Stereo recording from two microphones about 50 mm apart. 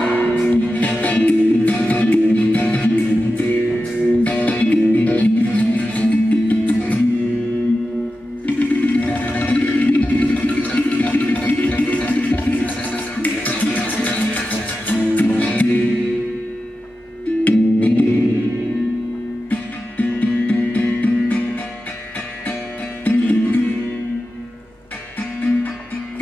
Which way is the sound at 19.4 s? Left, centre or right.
Left.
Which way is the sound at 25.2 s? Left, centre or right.
Left.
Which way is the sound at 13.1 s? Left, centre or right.
Left.